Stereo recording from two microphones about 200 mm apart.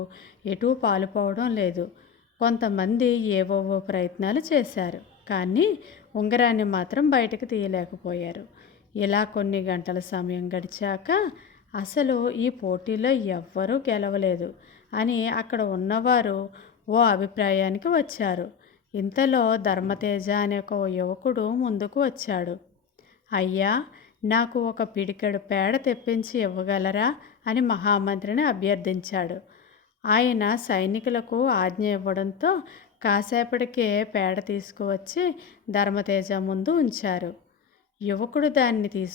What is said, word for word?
ఎటూ పాలుపోవడం లేదు. కొంతమంది ఏవోవో ప్రయత్నాలు చేశారు, కానీ ఉంగరాన్ని మాత్రం బయటకు తీయలేకపోయారు. ఇలా కొన్ని గంటల సమయం గడిచాక అసలు ఈ పోటీలో ఎవ్వరూ గెలవలేదు అని అక్కడ ఉన్నవారు ఓ అభిప్రాయానికి వచ్చారు. ఇంతలో ధర్మతేజ అనే ఒక యువకుడు ముందుకు వచ్చాడు. అయ్యా, నాకు ఒక పిడికెడు పేడ తెప్పించి ఇవ్వగలరా అని మహామంత్రిని అభ్యర్థించాడు. ఆయన సైనికులకు ఆజ్ఞ ఇవ్వడంతో కాసేపటికే పేడ తీసుకువచ్చి ధర్మతేజ ముందు ఉంచారు. యువకుడు దాన్ని తీసుకు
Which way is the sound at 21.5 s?
40° left (ahead or behind).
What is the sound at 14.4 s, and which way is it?
A woman's voice, 45° left (ahead or behind).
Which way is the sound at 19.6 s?
45° left (ahead or behind).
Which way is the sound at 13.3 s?
50° left (ahead or behind).